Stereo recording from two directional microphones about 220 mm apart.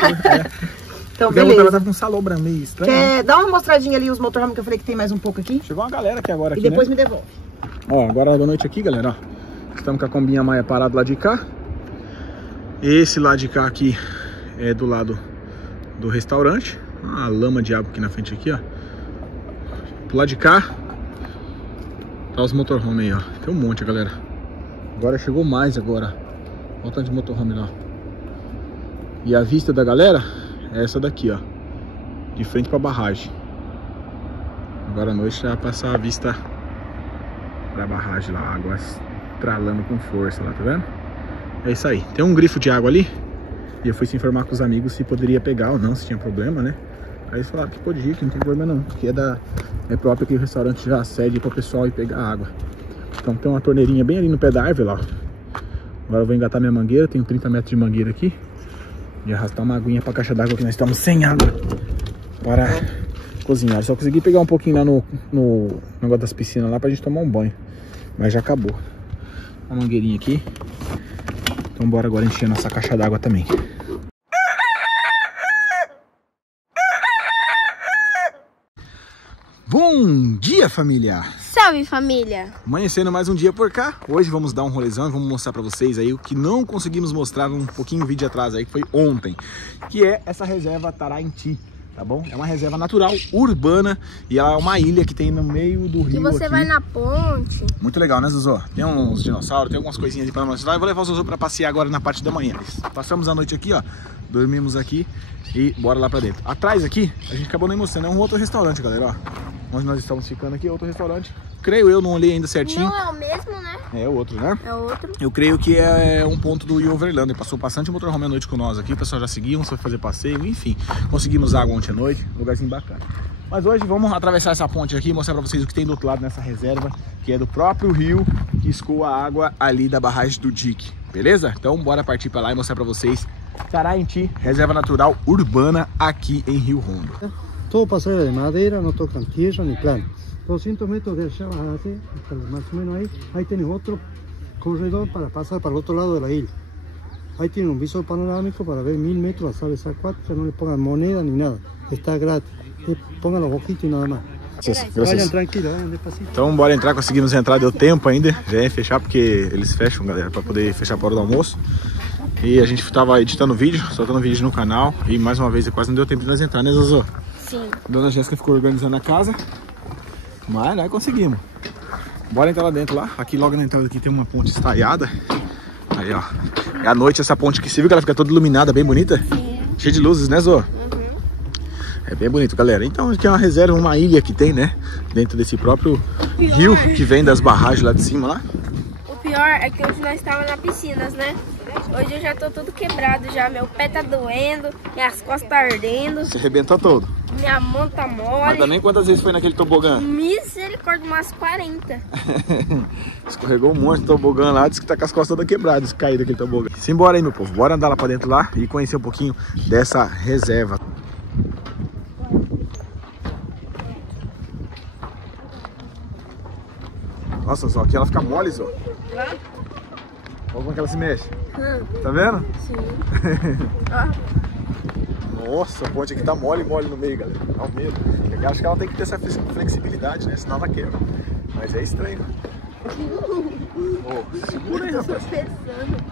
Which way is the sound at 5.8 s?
25° left (ahead or behind).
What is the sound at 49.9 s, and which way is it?
Speech, 20° right (ahead or behind).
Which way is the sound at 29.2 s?
5° right (ahead or behind).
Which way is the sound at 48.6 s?
Centre (ahead or behind).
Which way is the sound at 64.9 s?
25° left (ahead or behind).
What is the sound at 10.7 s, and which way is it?
Speech, 10° left (ahead or behind).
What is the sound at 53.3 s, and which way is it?
Speech, 5° left (ahead or behind).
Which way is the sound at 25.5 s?
25° right (ahead or behind).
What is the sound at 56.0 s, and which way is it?
Speech, 5° left (ahead or behind).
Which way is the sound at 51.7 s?
20° right (ahead or behind).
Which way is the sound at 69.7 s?
Centre (ahead or behind).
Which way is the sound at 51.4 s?
Centre (ahead or behind).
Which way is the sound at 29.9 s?
30° right (ahead or behind).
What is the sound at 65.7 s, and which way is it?
Speech, 5° left (ahead or behind).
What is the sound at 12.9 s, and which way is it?
Speech, centre (ahead or behind).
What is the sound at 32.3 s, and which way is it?
Speech, 5° left (ahead or behind).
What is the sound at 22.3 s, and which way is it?
Speech, centre (ahead or behind).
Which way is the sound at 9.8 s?
5° right (ahead or behind).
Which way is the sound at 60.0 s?
Centre (ahead or behind).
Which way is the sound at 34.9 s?
Centre (ahead or behind).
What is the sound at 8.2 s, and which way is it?
Speech, 45° left (ahead or behind).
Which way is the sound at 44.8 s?
15° right (ahead or behind).